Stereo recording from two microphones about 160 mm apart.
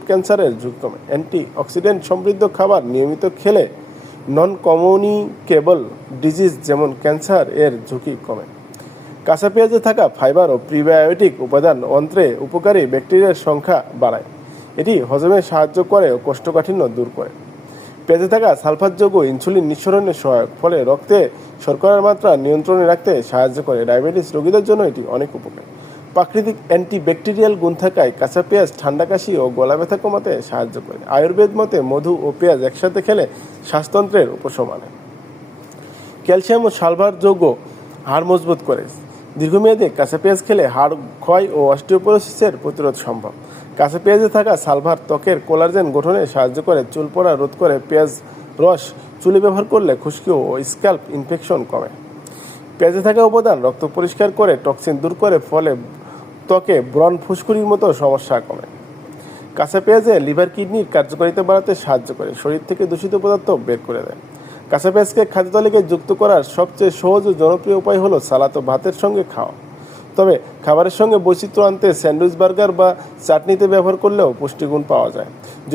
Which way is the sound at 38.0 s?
15° right (ahead or behind).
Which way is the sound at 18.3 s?
15° right (ahead or behind).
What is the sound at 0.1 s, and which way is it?
A man's voice, 20° right (ahead or behind).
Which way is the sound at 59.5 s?
15° right (ahead or behind).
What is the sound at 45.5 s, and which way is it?
Speech, 35° right (ahead or behind).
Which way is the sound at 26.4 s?
20° right (ahead or behind).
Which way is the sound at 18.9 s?
20° right (ahead or behind).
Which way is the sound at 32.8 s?
35° right (ahead or behind).